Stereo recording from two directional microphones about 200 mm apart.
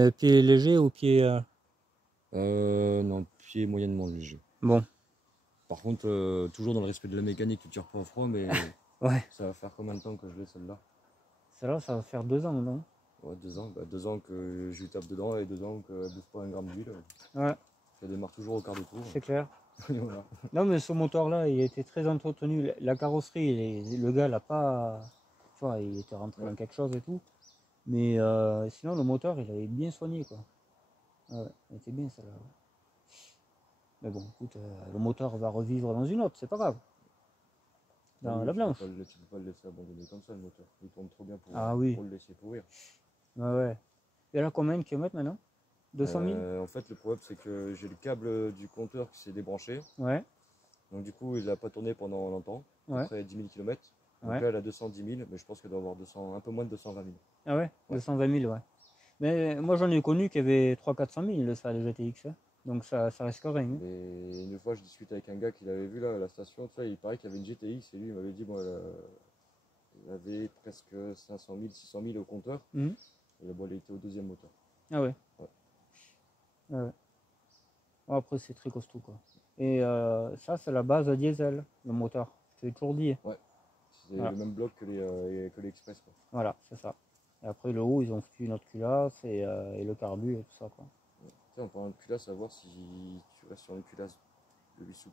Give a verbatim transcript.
Euh, pied léger ou pied... Euh... Euh, non, pied moyennement léger. Bon. Par contre, euh, toujours dans le respect de la mécanique, tu tires pas au froid, mais ouais. Ça va faire combien de temps que je l'ai celle-là? Celle-là, ça va faire deux ans, non? Ouais, deux ans. Bah, deux ans que je lui tape dedans et deux ans qu'elle ne bouffe pas un gramme d'huile. Ouais. Elle démarre toujours au quart de tour. C'est clair. Voilà. Non, mais ce moteur-là, il a été très entretenu. La carrosserie, les, le gars l'a pas... Tu vois, il était rentré ouais. dans quelque chose et tout. Mais euh, sinon, le moteur, il avait bien soigné, quoi. Ouais, il était bien, celle-là. Mais bon, écoute, euh, le moteur va revivre dans une autre, c'est pas grave. Dans oui, la blanche. Tu ne peux, peux pas le laisser abandonner comme ça, le moteur. Il tourne trop bien pour, ah, oui. pour le laisser pourrir. Ouais, ouais. Et elle a combien de kilomètres maintenant? deux cent mille euh, En fait, le problème, c'est que j'ai le câble du compteur qui s'est débranché. Ouais. Donc, du coup, il n'a pas tourné pendant longtemps. Ouais. Après dix mille kilomètres. Donc ouais. là, elle a deux cent dix mille, mais je pense qu'elle doit avoir deux cents, un peu moins de deux cent vingt mille. Ah ouais, ouais. deux cent vingt mille, ouais. Mais moi, j'en ai connu qui avait trois cents à quatre cents mille, ça, les G T X. Hein. Donc ça, ça reste correct. Hein. Et une fois, je discutais avec un gars qui l'avait vu là à la station, tu sais, il paraît qu'il y avait une G T X et lui il m'avait dit bon, elle avait presque cinq cent mille, six cent mille au compteur. Mmh. Et bon, elle était au deuxième moteur. Ah ouais. Ouais. Ah ouais. Bon, après, c'est très costaud quoi. Et euh, ça, c'est la base à diesel, le moteur. Je t'ai toujours dit. Ouais. C'est voilà. le même bloc que les, euh, que les Express. Quoi. Voilà, c'est ça. Et après, le haut, ils ont foutu une autre culasse et, euh, et le carbu et tout ça quoi. En parlant de culasse, à voir si tu restes sur une culasse de huit sous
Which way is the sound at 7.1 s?
60° left (ahead or behind).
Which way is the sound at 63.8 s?
15° left (ahead or behind).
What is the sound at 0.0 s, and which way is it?
Speech, 20° right (ahead or behind).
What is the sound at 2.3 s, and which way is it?
Speech, 45° right (ahead or behind).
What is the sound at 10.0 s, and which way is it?
Speech, 20° left (ahead or behind).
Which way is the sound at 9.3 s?
40° left (ahead or behind).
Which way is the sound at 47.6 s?
15° left (ahead or behind).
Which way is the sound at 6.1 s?
5° right (ahead or behind).